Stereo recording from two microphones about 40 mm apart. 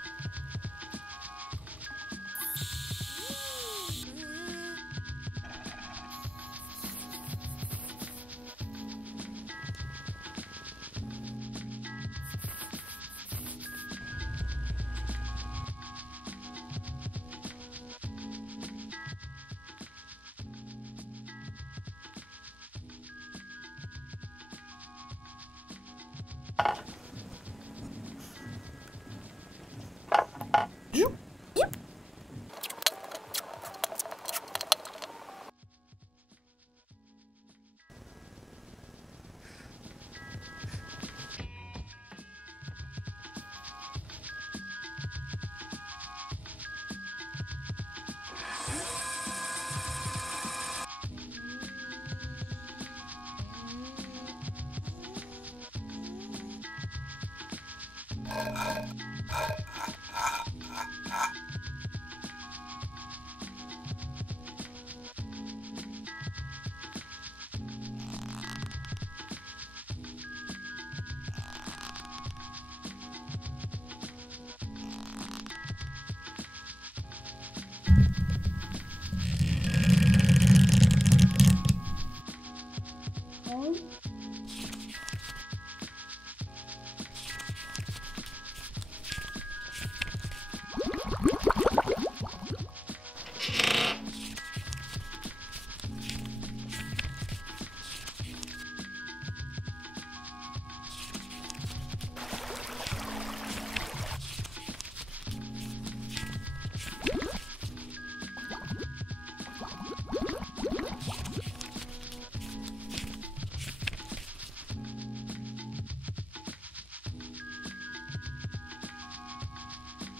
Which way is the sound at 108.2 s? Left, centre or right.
Right.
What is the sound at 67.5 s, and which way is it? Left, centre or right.
Music, right.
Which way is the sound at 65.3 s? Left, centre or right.
Right.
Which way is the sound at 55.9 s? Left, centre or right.
Right.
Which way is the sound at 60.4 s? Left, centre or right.
Right.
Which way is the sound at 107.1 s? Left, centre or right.
Right.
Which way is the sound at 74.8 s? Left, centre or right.
Right.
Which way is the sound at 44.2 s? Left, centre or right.
Right.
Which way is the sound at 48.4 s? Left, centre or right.
Centre.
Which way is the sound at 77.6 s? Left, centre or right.
Right.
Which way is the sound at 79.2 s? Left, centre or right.
Centre.